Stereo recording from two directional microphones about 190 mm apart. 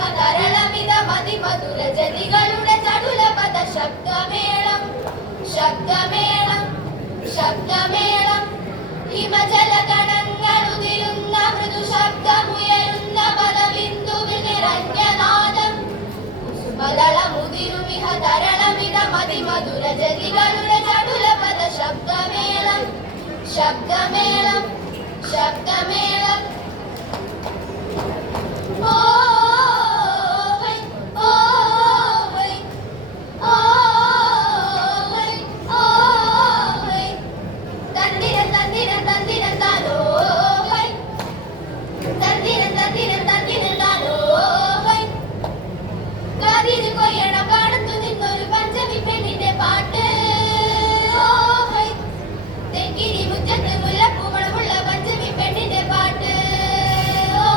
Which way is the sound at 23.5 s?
25° left (ahead or behind).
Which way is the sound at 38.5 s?
20° left (ahead or behind).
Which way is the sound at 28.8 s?
25° left (ahead or behind).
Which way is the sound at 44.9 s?
25° left (ahead or behind).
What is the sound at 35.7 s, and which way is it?
Female singing, 20° left (ahead or behind).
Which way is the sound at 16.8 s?
25° left (ahead or behind).